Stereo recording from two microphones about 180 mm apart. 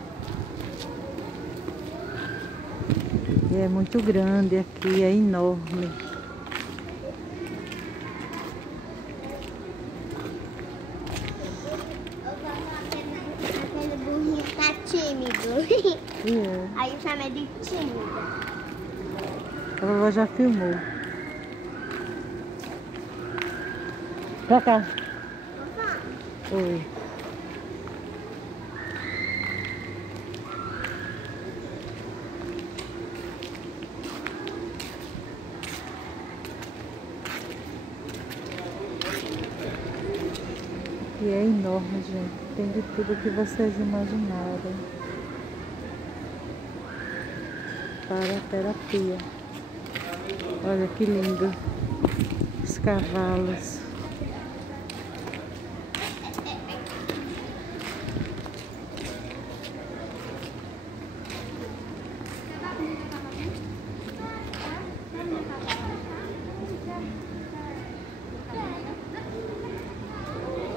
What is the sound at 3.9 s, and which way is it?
Speech, centre (ahead or behind).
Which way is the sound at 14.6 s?
30° left (ahead or behind).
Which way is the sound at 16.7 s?
5° left (ahead or behind).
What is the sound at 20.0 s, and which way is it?
Speech, centre (ahead or behind).